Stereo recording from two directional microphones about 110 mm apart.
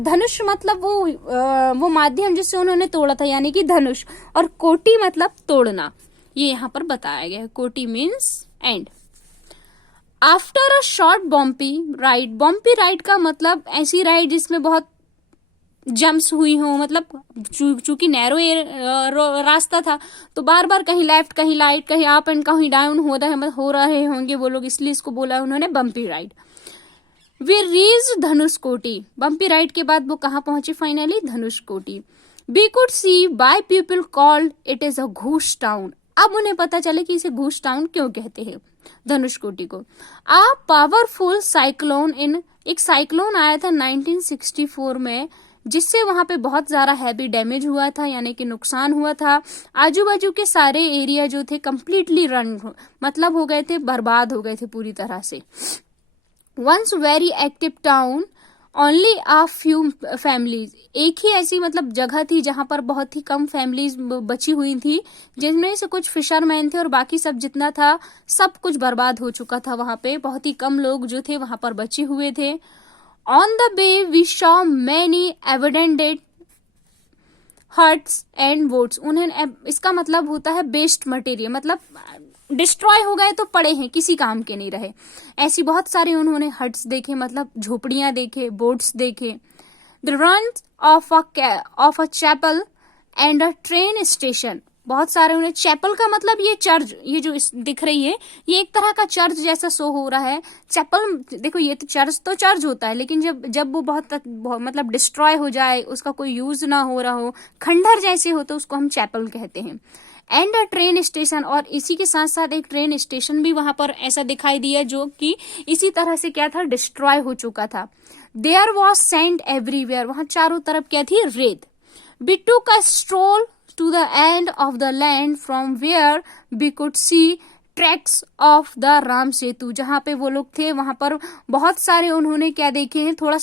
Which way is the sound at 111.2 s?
30° left (ahead or behind).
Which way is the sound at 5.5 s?
45° left (ahead or behind).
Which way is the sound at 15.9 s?
45° left (ahead or behind).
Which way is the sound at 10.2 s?
45° left (ahead or behind).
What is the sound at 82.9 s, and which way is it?
A woman's voice, 35° left (ahead or behind).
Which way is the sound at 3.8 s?
20° left (ahead or behind).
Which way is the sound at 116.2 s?
15° left (ahead or behind).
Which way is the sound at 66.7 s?
35° left (ahead or behind).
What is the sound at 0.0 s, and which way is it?
A woman's voice, 25° left (ahead or behind).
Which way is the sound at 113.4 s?
70° left (ahead or behind).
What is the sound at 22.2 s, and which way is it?
Speech, 35° left (ahead or behind).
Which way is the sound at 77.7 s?
40° left (ahead or behind).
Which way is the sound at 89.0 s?
30° left (ahead or behind).